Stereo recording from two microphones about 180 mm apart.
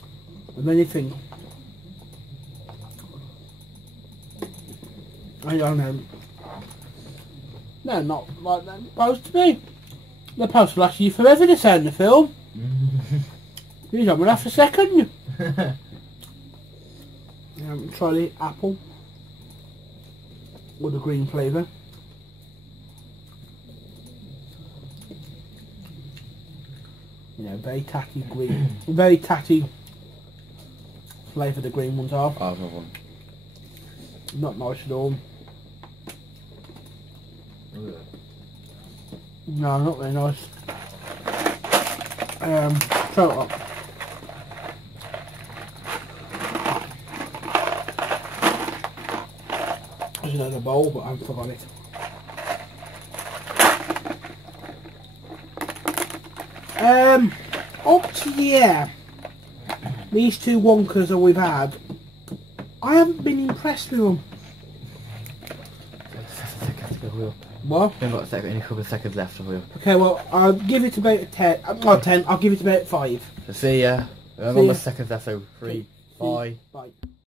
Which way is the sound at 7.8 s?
20° left (ahead or behind).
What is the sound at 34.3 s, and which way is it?
Speech, 20° left (ahead or behind).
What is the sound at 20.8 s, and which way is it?
Speech, 20° left (ahead or behind).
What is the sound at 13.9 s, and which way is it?
Speech, 25° left (ahead or behind).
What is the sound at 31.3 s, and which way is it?
Speech, 20° left (ahead or behind).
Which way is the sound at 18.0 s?
15° left (ahead or behind).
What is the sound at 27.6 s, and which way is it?
Speech, 15° left (ahead or behind).